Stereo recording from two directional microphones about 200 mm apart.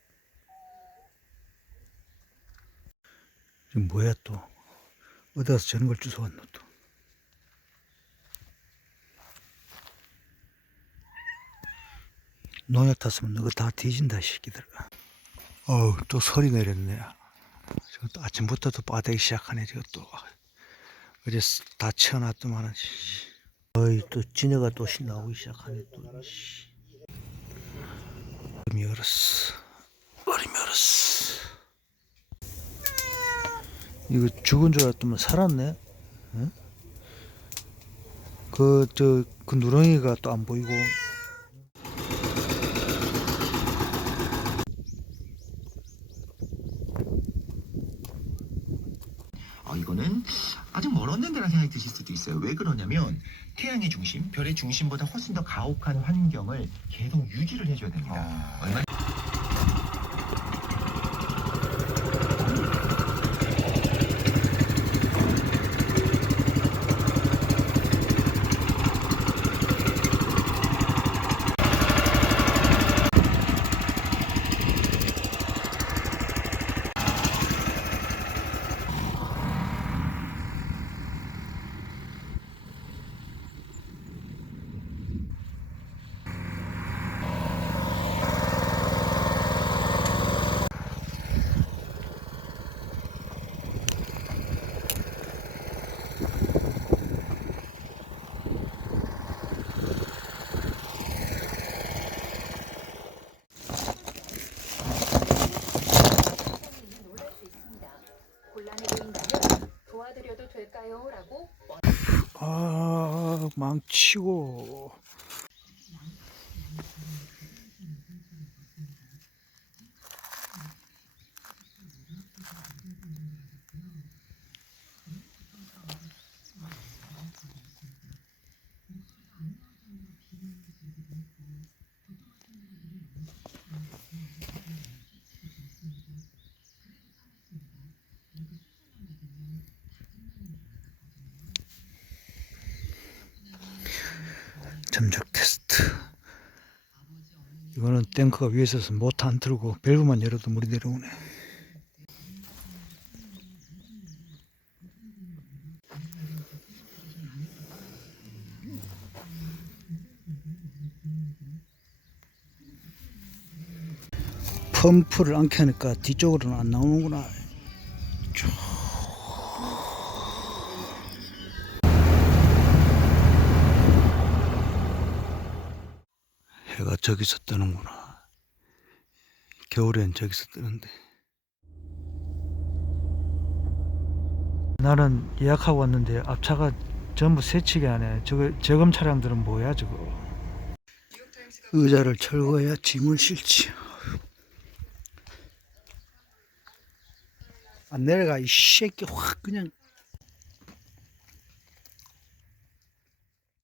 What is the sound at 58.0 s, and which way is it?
Speech, 10° right (ahead or behind).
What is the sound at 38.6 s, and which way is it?
Speech, 15° left (ahead or behind).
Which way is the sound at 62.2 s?
5° right (ahead or behind).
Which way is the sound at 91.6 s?
30° right (ahead or behind).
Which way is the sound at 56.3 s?
25° left (ahead or behind).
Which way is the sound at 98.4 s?
25° right (ahead or behind).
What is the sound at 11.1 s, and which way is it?
Cat, 45° right (ahead or behind).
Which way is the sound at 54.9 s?
20° right (ahead or behind).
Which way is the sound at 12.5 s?
5° right (ahead or behind).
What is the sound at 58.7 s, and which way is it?
Vehicle, centre (ahead or behind).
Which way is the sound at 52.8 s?
35° right (ahead or behind).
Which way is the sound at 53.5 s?
60° right (ahead or behind).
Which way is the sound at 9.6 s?
20° right (ahead or behind).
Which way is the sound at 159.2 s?
10° left (ahead or behind).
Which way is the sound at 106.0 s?
10° right (ahead or behind).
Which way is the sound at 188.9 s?
20° left (ahead or behind).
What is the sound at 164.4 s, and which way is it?
Music, 5° right (ahead or behind).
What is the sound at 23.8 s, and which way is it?
Speech, 15° right (ahead or behind).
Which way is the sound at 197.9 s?
5° left (ahead or behind).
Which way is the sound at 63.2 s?
30° left (ahead or behind).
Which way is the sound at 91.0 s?
50° right (ahead or behind).